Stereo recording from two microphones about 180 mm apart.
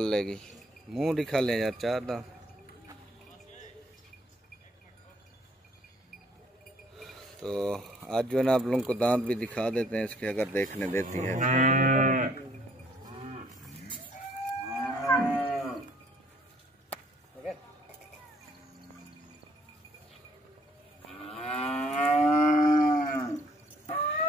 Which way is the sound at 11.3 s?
40° right (ahead or behind).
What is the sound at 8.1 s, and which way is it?
Speech, 5° left (ahead or behind).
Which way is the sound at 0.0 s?
5° left (ahead or behind).